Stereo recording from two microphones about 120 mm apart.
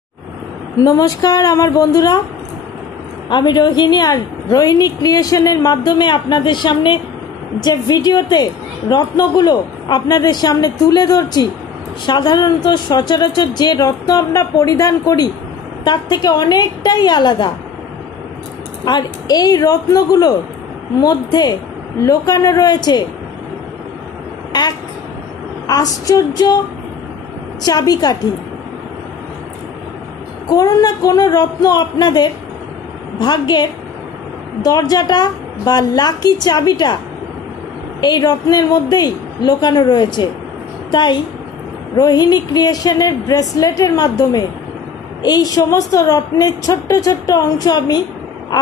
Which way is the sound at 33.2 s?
35° left (ahead or behind).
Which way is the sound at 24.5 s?
35° left (ahead or behind).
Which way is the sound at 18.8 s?
35° left (ahead or behind).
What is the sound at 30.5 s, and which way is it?
A man's voice, 30° left (ahead or behind).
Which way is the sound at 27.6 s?
30° left (ahead or behind).